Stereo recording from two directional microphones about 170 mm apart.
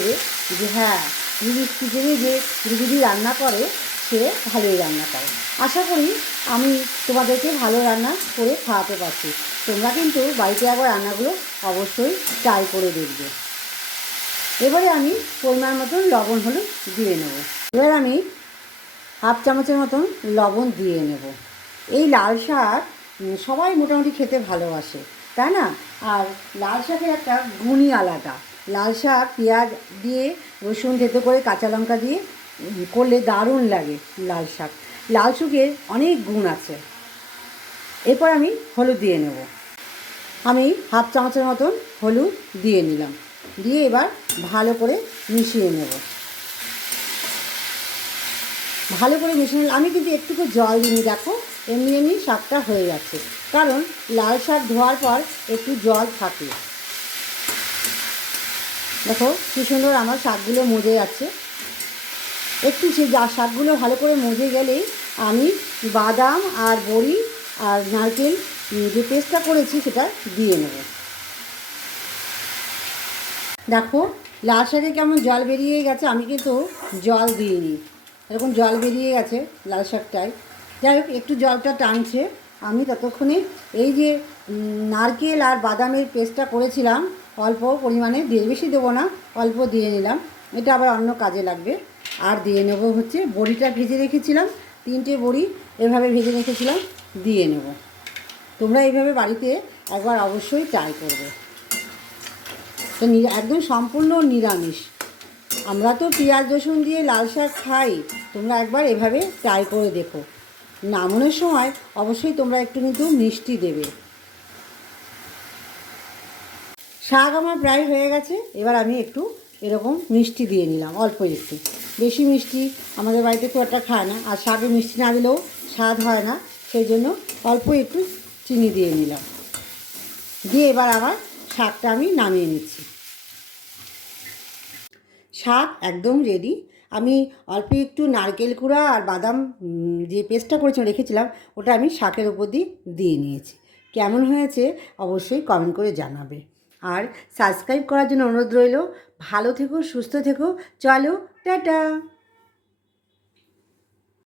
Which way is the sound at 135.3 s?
35° left (ahead or behind).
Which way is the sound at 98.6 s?
40° left (ahead or behind).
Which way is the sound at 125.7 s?
30° left (ahead or behind).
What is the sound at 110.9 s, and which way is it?
Stir, 30° left (ahead or behind).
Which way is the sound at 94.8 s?
35° left (ahead or behind).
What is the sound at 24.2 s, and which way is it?
Speech, 40° left (ahead or behind).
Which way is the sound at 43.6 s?
25° left (ahead or behind).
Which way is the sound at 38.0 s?
15° left (ahead or behind).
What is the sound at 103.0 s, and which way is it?
Speech, 30° left (ahead or behind).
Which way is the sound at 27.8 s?
Centre (ahead or behind).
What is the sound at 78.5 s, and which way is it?
A woman's voice, 30° left (ahead or behind).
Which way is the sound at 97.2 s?
30° left (ahead or behind).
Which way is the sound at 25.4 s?
15° left (ahead or behind).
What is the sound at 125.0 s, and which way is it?
Stir, 40° left (ahead or behind).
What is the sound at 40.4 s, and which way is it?
Speech, 20° left (ahead or behind).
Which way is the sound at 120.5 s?
20° left (ahead or behind).